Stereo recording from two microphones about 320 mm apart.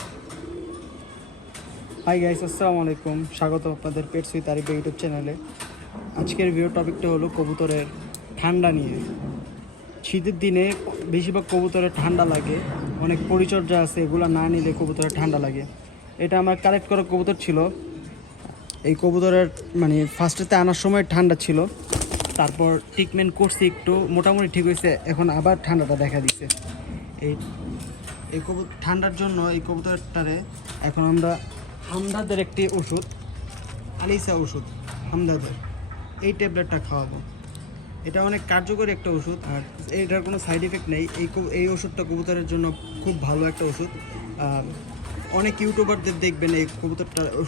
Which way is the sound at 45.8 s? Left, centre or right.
Left.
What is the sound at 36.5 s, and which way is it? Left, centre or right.
Speech, left.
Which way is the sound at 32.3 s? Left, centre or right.
Left.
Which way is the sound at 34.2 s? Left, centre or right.
Left.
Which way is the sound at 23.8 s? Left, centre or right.
Left.